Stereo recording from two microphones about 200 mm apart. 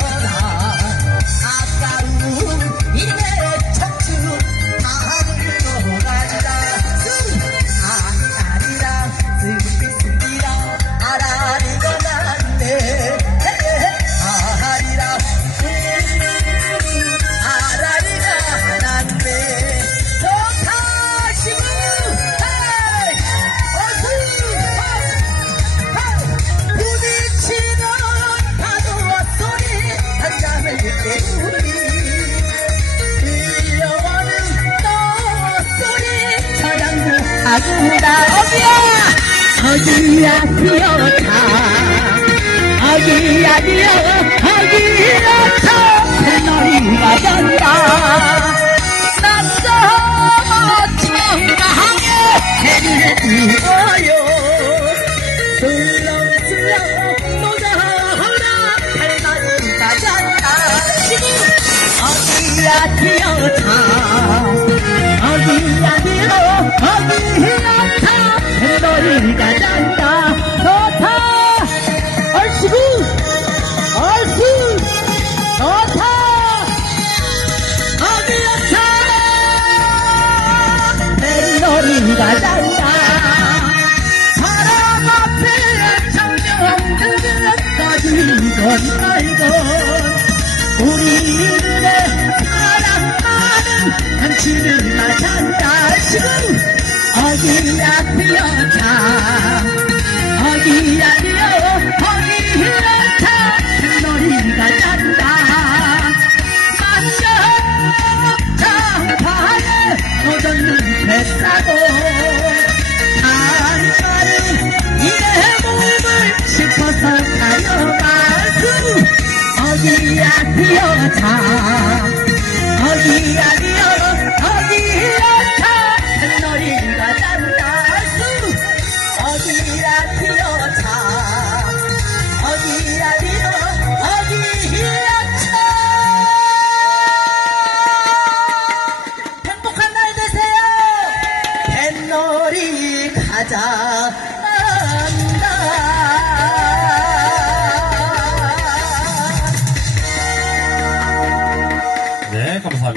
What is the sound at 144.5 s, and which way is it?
Music, centre (ahead or behind).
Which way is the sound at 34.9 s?
Centre (ahead or behind).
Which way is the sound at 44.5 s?
Centre (ahead or behind).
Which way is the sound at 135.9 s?
Centre (ahead or behind).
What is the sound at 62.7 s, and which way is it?
Music, centre (ahead or behind).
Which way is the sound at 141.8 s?
Centre (ahead or behind).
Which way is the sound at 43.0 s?
Centre (ahead or behind).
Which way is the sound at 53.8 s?
60° right (ahead or behind).